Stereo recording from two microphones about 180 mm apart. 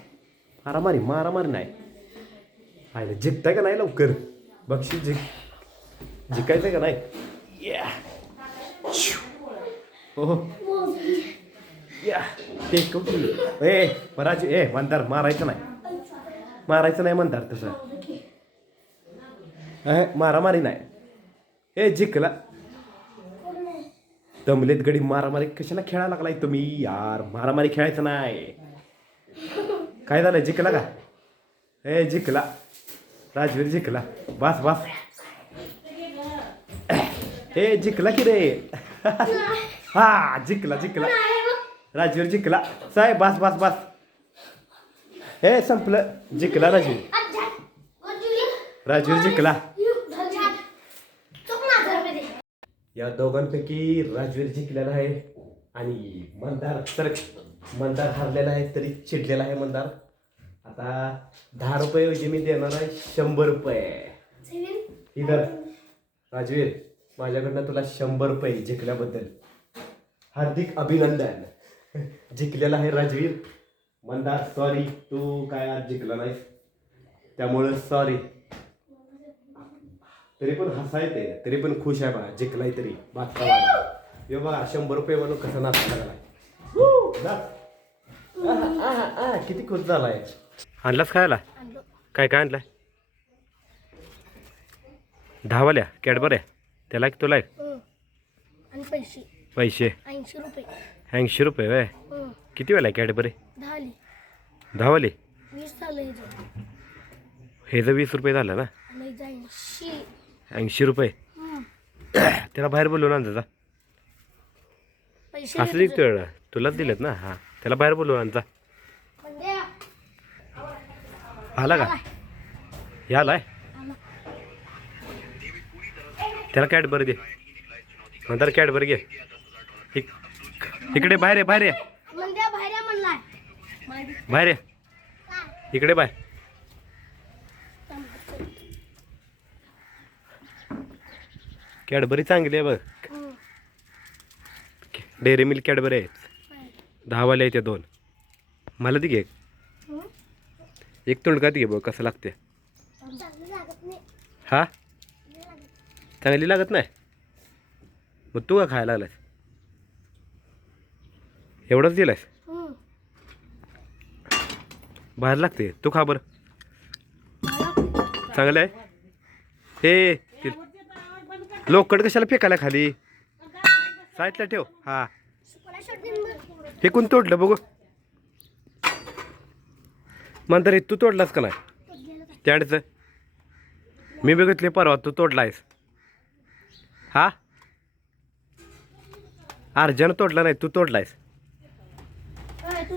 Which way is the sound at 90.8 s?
5° right (ahead or behind).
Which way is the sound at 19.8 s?
25° right (ahead or behind).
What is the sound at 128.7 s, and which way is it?
A man's voice, 10° right (ahead or behind).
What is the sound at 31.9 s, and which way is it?
Speech, 10° right (ahead or behind).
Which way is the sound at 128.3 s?
5° right (ahead or behind).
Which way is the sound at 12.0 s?
5° right (ahead or behind).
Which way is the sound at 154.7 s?
50° right (ahead or behind).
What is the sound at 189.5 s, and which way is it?
Speech, 10° right (ahead or behind).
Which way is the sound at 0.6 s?
15° right (ahead or behind).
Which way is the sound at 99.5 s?
10° right (ahead or behind).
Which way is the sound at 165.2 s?
10° right (ahead or behind).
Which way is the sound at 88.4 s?
20° right (ahead or behind).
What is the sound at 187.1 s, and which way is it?
Speech, 10° right (ahead or behind).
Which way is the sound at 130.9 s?
10° right (ahead or behind).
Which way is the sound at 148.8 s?
10° right (ahead or behind).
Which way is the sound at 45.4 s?
20° left (ahead or behind).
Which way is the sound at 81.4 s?
15° right (ahead or behind).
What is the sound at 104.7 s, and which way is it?
Speech, 10° right (ahead or behind).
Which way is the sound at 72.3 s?
20° right (ahead or behind).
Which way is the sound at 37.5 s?
5° right (ahead or behind).